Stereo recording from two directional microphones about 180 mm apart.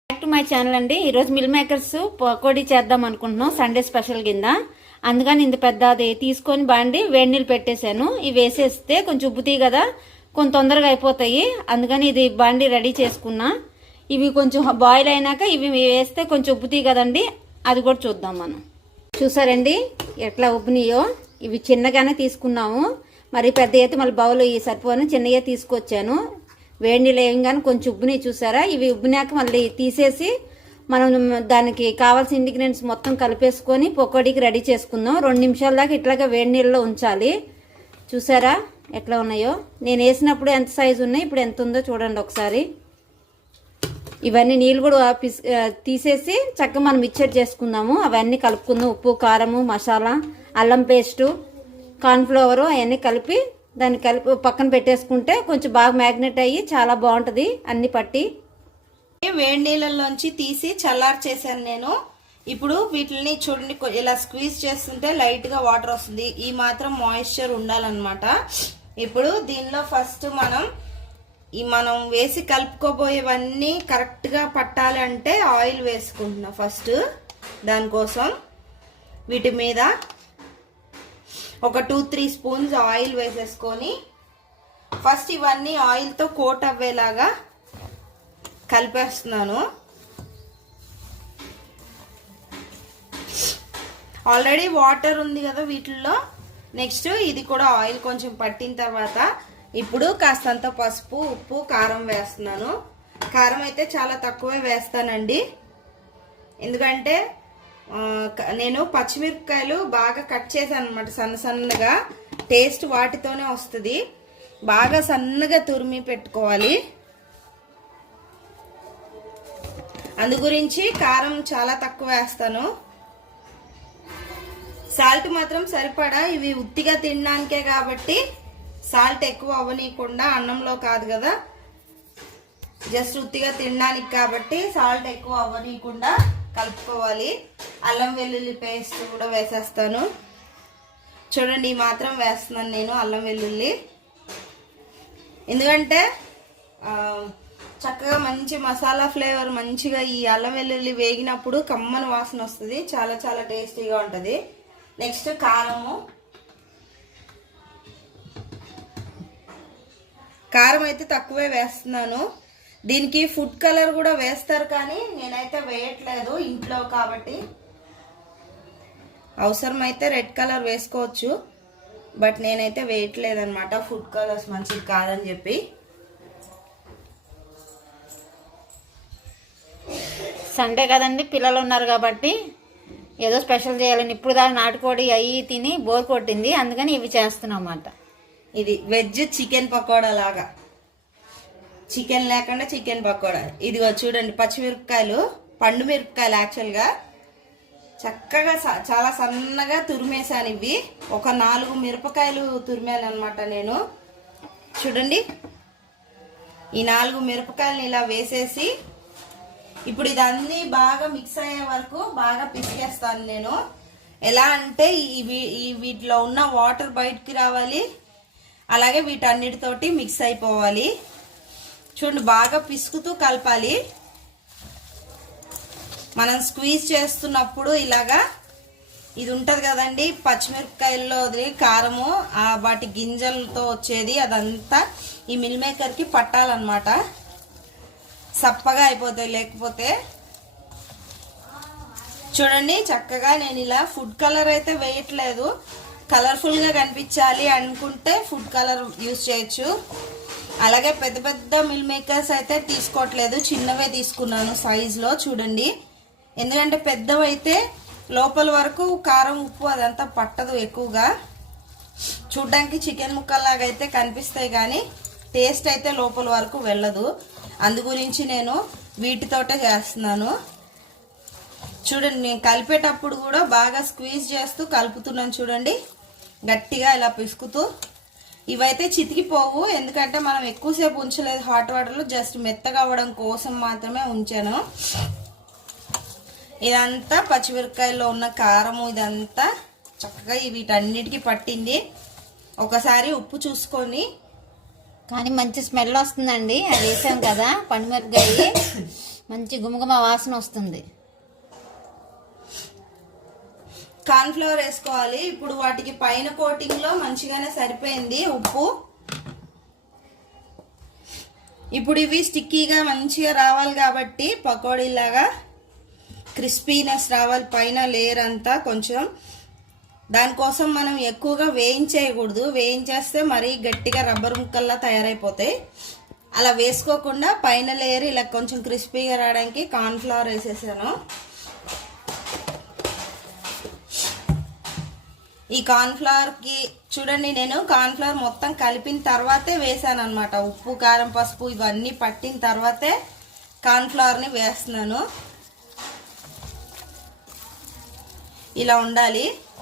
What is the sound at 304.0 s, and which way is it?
A woman's voice, 40° right (ahead or behind).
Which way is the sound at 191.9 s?
55° right (ahead or behind).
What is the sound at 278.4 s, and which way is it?
A woman's voice, 30° right (ahead or behind).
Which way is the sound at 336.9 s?
30° right (ahead or behind).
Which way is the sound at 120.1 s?
45° right (ahead or behind).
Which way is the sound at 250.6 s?
30° right (ahead or behind).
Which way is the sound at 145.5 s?
50° right (ahead or behind).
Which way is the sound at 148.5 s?
45° right (ahead or behind).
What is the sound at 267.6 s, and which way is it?
A woman's voice, 30° right (ahead or behind).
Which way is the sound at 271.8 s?
30° right (ahead or behind).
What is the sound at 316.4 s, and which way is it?
Speech, 45° right (ahead or behind).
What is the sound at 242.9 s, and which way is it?
A woman's voice, 30° right (ahead or behind).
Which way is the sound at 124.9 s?
45° right (ahead or behind).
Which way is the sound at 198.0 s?
60° right (ahead or behind).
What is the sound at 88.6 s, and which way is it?
A woman's voice, 40° right (ahead or behind).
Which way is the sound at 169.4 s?
50° right (ahead or behind).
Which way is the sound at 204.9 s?
50° right (ahead or behind).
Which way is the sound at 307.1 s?
40° right (ahead or behind).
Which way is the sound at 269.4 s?
35° right (ahead or behind).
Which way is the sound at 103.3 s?
50° right (ahead or behind).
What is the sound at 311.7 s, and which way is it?
Speech, 45° right (ahead or behind).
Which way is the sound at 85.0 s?
35° right (ahead or behind).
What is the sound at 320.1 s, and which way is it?
Speech, 45° right (ahead or behind).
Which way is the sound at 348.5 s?
30° right (ahead or behind).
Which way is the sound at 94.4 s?
40° right (ahead or behind).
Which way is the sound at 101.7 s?
50° right (ahead or behind).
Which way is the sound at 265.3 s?
30° right (ahead or behind).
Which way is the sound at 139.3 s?
45° right (ahead or behind).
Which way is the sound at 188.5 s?
55° right (ahead or behind).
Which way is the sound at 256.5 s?
30° right (ahead or behind).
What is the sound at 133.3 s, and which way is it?
A woman's voice, 50° right (ahead or behind).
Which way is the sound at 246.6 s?
35° right (ahead or behind).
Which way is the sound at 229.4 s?
35° right (ahead or behind).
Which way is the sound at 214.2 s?
40° right (ahead or behind).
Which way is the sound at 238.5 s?
35° right (ahead or behind).